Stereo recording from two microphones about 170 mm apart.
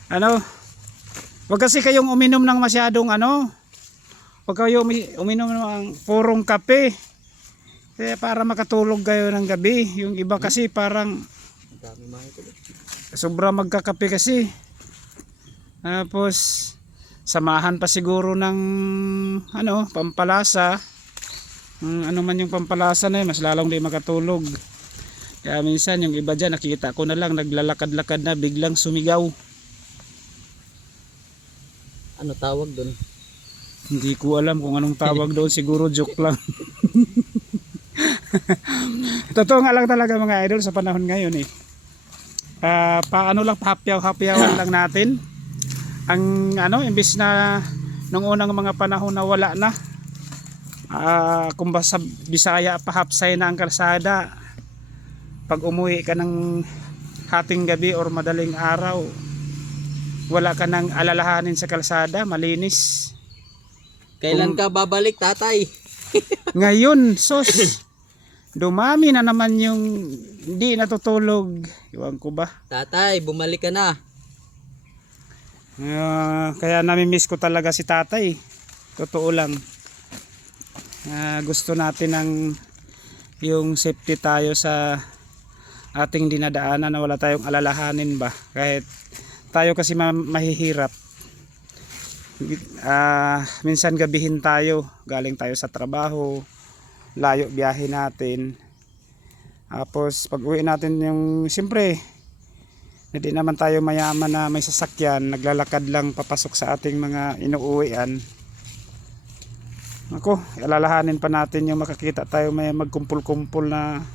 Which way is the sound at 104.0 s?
10° right (ahead or behind).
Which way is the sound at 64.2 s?
35° right (ahead or behind).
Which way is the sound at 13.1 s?
20° right (ahead or behind).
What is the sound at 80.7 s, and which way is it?
Speech, 30° right (ahead or behind).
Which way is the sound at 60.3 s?
15° right (ahead or behind).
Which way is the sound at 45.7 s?
20° right (ahead or behind).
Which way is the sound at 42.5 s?
30° right (ahead or behind).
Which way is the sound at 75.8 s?
15° right (ahead or behind).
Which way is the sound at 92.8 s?
20° right (ahead or behind).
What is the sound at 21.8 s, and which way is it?
Speech, 20° right (ahead or behind).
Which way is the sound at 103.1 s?
15° right (ahead or behind).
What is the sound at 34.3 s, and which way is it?
Speech, 25° right (ahead or behind).